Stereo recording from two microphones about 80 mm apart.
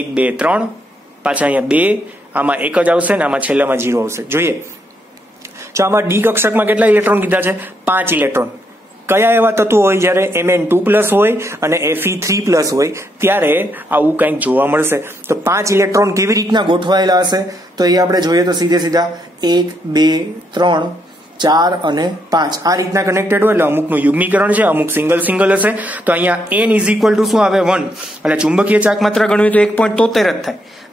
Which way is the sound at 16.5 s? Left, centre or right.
Right.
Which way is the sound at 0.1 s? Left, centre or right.
Centre.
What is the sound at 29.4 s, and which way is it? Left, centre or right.
Speech, centre.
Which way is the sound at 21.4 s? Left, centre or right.
Right.